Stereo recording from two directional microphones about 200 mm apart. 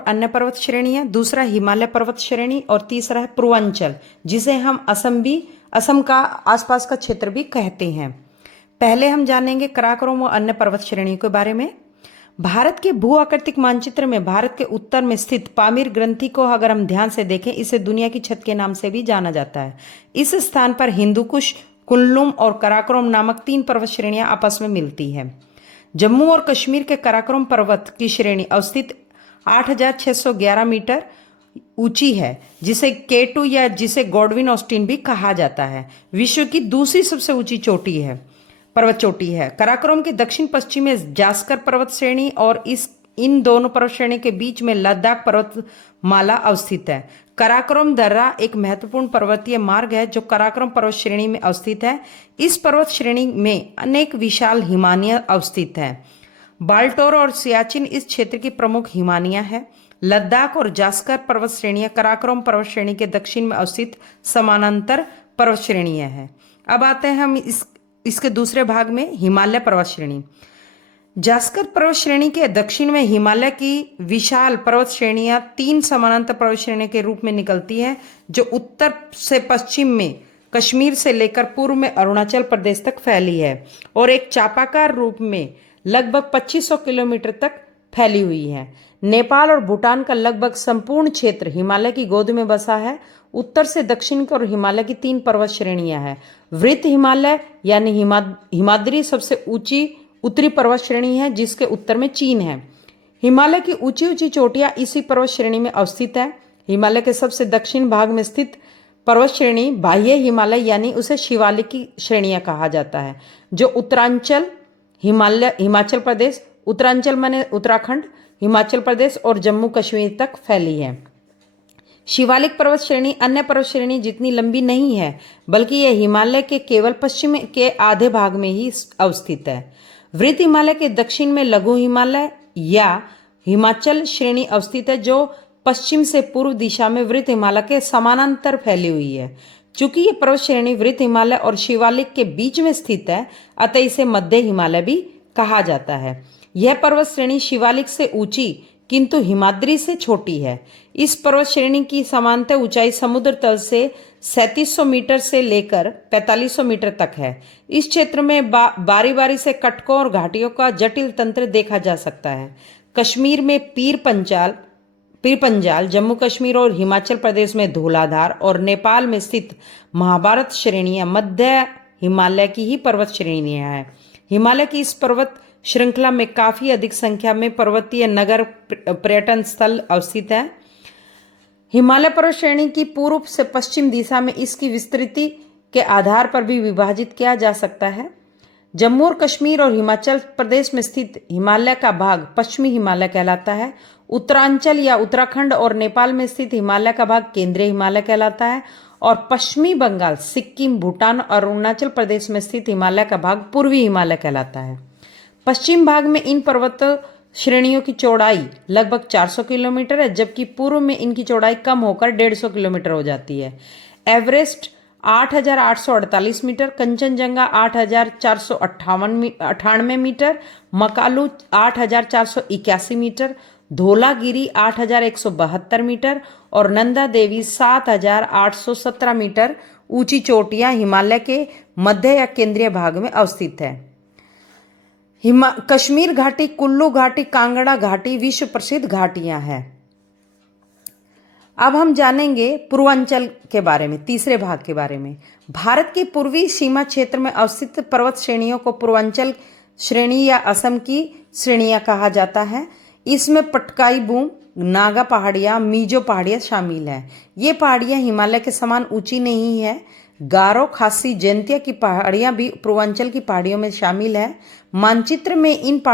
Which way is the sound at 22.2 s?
35° left (ahead or behind).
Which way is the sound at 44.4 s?
40° left (ahead or behind).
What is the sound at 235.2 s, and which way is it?
A woman's voice, 20° left (ahead or behind).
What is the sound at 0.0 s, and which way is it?
Speech, 35° left (ahead or behind).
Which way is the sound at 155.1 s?
30° left (ahead or behind).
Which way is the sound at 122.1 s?
25° left (ahead or behind).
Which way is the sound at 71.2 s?
45° left (ahead or behind).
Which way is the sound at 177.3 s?
35° left (ahead or behind).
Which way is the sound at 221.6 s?
25° left (ahead or behind).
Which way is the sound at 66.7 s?
50° left (ahead or behind).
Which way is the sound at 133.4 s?
30° left (ahead or behind).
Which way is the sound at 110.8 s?
20° left (ahead or behind).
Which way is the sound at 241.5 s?
15° left (ahead or behind).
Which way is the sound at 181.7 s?
25° left (ahead or behind).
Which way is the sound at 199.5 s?
20° left (ahead or behind).